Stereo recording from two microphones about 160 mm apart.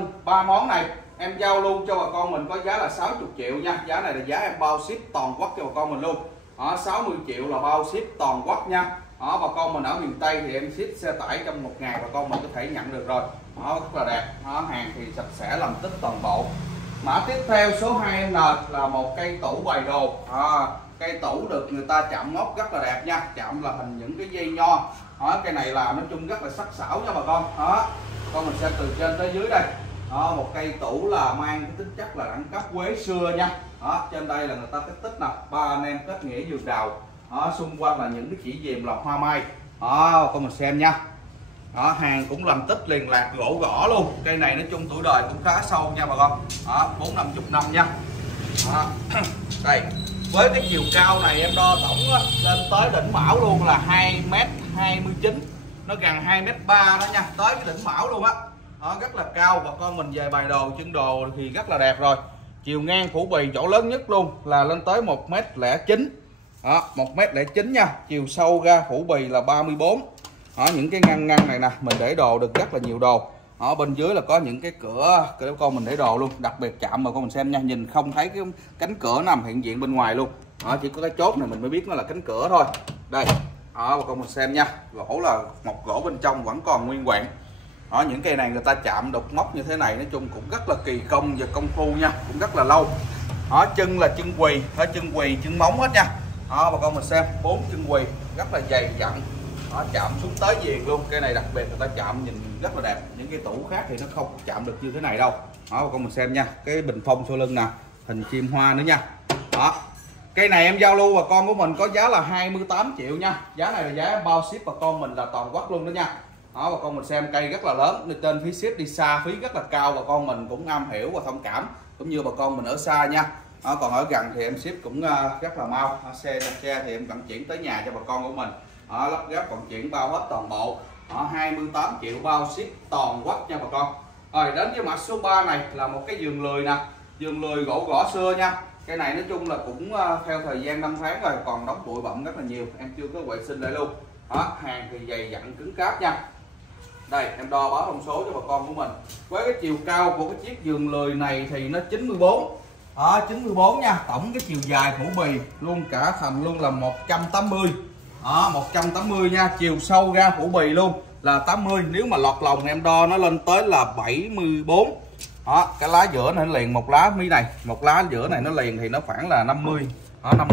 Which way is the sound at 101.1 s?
35° right (ahead or behind).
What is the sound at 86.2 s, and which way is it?
A man's voice, 35° right (ahead or behind).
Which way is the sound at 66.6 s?
80° right.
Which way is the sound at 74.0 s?
45° right (ahead or behind).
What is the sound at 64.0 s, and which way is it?
Speech, 40° right (ahead or behind).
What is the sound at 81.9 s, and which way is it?
Speech, 5° right (ahead or behind).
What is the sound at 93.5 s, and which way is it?
A man's voice, 5° right (ahead or behind).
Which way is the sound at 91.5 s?
15° right (ahead or behind).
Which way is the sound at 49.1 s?
35° right (ahead or behind).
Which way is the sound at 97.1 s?
30° right (ahead or behind).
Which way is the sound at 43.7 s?
45° right (ahead or behind).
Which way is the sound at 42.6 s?
45° right (ahead or behind).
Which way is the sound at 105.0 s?
65° right (ahead or behind).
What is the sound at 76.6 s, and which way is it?
A man's voice, 35° right (ahead or behind).